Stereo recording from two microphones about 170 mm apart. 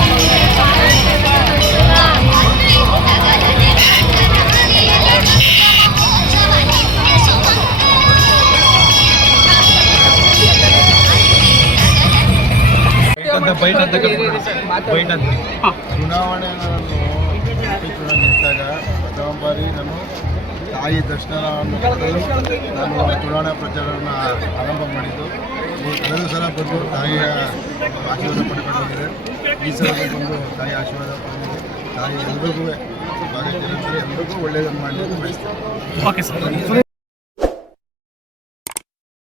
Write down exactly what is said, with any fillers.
Byte ಅಂತ byte ಅಂತ ಚುನಾವಣೆಯನ್ನು ಚುನಾವಣೆ ನಿಂತಾಗ ಪ್ರಥಮ ಬಾರಿ ನಾನು ತಾಯಿ ದರ್ಶನವನ್ನು ಪಡೆದು ನಾನು ಚುನಾವಣಾ ಪ್ರಚಾರವನ್ನು ಆರಂಭ ಮಾಡಿದ್ದು. ಕಳೆದ ಸಲ ಬಂದು ತಾಯಿಯ ಆಶೀರ್ವಾದ ಪಡೆದುಕೊಂಡಿದೆ. ಈ ಸಲ ಬಂದು ತಾಯಿ ಆಶೀರ್ವಾದ ಪಡೆದಿದೆ. ತಾಯಿ ಎಲ್ರಿಗೂ ಭಾಗವಹಿಸಿದರೆ ಎಲ್ರಿಗೂ ಒಳ್ಳೆಯದನ್ನು ಮಾಡಲಿಕ್ಕೆ ಬಯಸ್ತೇನೆ. Okay sir.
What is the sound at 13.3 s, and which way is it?
Music, 45° left (ahead or behind).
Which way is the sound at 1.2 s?
55° right (ahead or behind).